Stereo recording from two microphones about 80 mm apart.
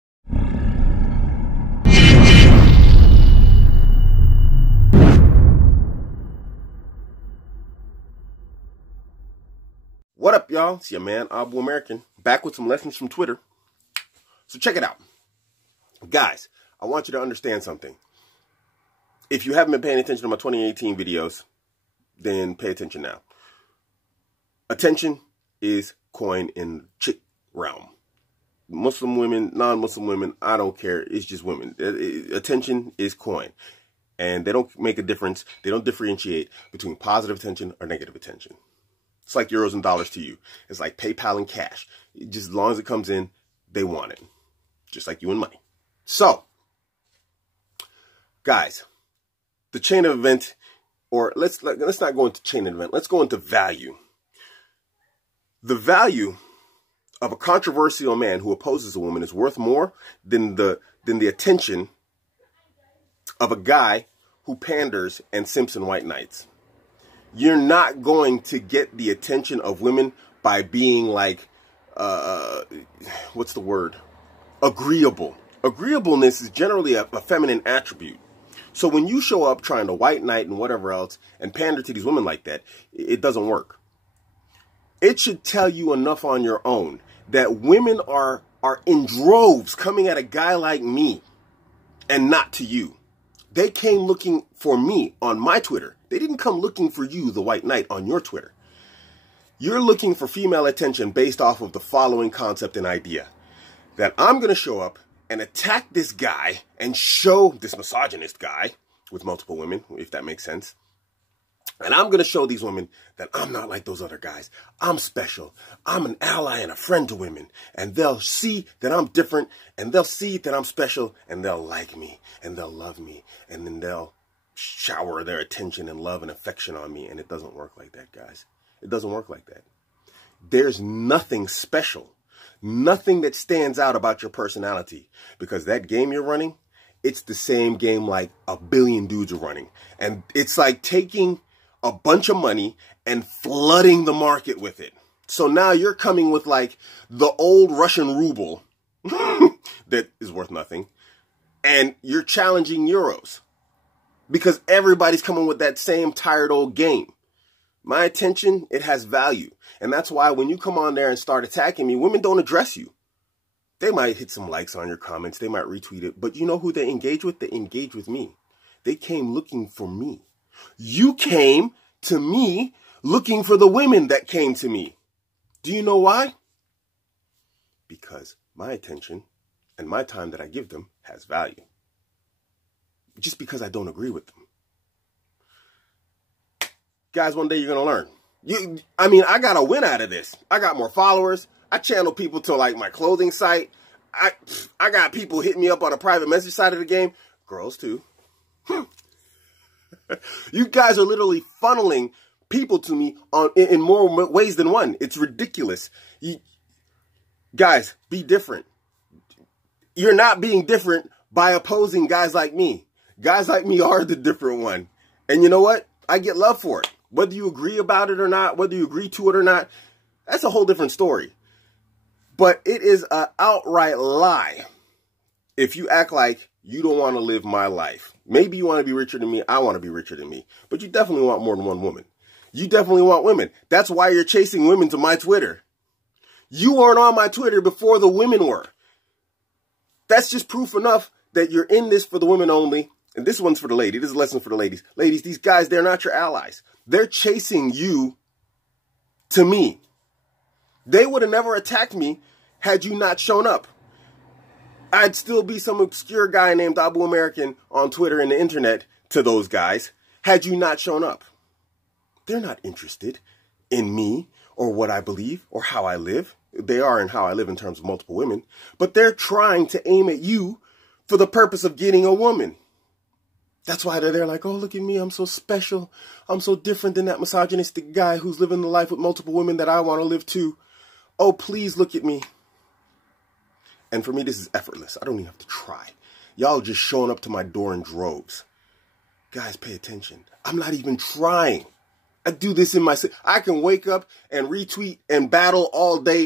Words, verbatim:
What up, y'all? It's your man, Abu American, back with some lessons from Twitter. So check it out. Guys, I want you to understand something. If you haven't been paying attention to my twenty eighteen videos, then pay attention now. Attention is coin in chick realm. Muslim women, non-Muslim women, I don't care. It's just women. Attention is coin. And they don't make a difference. They don't differentiate between positive attention or negative attention. It's like euros and dollars to you. It's like PayPal and cash. Just as long as it comes in, they want it. Just like you and money. So, guys, the chain of event, or let's let's not go into chain of event. Let's go into value. The value of a controversial man who opposes a woman is worth more than the than the attention of a guy who panders and simps in white knights. You're not going to get the attention of women by being like, uh, what's the word? Agreeable. Agreeableness is generally a, a feminine attribute. So when you show up trying to white knight and whatever else and pander to these women like that, it doesn't work. It should tell you enough on your own that women are, are in droves coming at a guy like me and not to you. They came looking for me on my Twitter. They didn't come looking for you, the white knight, on your Twitter. You're looking for female attention based off of the following concept and idea. That I'm going to show up and attack this guy and show this misogynist guy with multiple women, if that makes sense. And I'm going to show these women that I'm not like those other guys. I'm special. I'm an ally and a friend to women. And they'll see that I'm different. And they'll see that I'm special. And they'll like me. And they'll love me. And then they'll shower their attention and love and affection on me. And it doesn't work like that, guys. It doesn't work like that. There's nothing special. Nothing that stands out about your personality. Because that game you're running, it's the same game like a billion dudes are running. And it's like taking a bunch of money and flooding the market with it. So now you're coming with like the old Russian ruble that is worth nothing. And you're challenging euros because everybody's coming with that same tired old game. My attention, it has value. And that's why when you come on there and start attacking me, women don't address you. They might hit some likes on your comments. They might retweet it. But you know who they engage with? They engage with me. They came looking for me. You came to me looking for the women that came to me. Do you know why? Because my attention and my time that I give them has value. Just because I don't agree with them. Guys, one day you're going to learn. You, I mean, I got a win out of this. I got more followers. I channel people to like my clothing site. I, I got people hitting me up on a private message side of the game. Girls too. You guys are literally funneling people to me on in, in more ways than one. It's ridiculous. You, guys, be different. You're not being different by opposing guys like me. Guys like me are the different one. And you know what? I get love for it. Whether you agree about it or not, whether you agree to it or not, that's a whole different story. But it is an outright lie if you act like you don't want to live my life. Maybe you want to be richer than me. I want to be richer than me. But you definitely want more than one woman. You definitely want women. That's why you're chasing women to my Twitter. You weren't on my Twitter before the women were. That's just proof enough that you're in this for the women only. And this one's for the lady. This is a lesson for the ladies. Ladies, these guys, they're not your allies. They're chasing you to me. They would have never attacked me had you not shown up. I'd still be some obscure guy named Abu American on Twitter and the internet to those guys had you not shown up. They're not interested in me or what I believe or how I live. They are in how I live in terms of multiple women. But they're trying to aim at you for the purpose of getting a woman. That's why they're there like, oh, look at me. I'm so special. I'm so different than that misogynistic guy who's living the life with multiple women that I want to live too. Oh, please look at me. And for me, this is effortless. I don't even have to try. Y'all just showing up to my door in droves. Guys, pay attention. I'm not even trying. I do this in my... I can wake up and retweet and battle all day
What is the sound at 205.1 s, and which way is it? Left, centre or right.
Speech, left.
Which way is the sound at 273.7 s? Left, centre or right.
Left.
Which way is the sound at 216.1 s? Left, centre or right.
Left.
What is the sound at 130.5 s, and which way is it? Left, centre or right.
Speech, left.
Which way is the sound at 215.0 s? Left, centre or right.
Left.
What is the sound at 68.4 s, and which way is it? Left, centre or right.
Speech, left.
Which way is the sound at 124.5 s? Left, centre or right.
Left.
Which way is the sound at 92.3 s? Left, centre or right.
Left.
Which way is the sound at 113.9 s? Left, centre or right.
Left.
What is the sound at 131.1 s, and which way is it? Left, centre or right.
Speech, left.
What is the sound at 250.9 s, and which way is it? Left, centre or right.
Speech, left.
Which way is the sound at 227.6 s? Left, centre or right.
Left.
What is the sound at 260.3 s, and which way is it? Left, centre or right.
Speech, left.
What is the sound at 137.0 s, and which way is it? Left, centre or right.
Speech, left.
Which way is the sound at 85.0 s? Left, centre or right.
Left.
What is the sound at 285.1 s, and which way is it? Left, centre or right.
Speech, left.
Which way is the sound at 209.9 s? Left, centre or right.
Left.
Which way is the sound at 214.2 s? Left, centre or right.
Left.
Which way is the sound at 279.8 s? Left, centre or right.
Left.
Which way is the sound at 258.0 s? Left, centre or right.
Left.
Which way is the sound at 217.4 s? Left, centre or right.
Left.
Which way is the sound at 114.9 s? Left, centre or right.
Left.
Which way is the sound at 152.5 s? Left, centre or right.
Left.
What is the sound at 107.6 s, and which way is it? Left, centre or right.
Speech, left.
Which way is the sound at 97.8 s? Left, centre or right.
Left.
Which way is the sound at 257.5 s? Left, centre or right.
Left.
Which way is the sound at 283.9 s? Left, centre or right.
Left.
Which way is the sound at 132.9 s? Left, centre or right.
Left.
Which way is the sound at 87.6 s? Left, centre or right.
Left.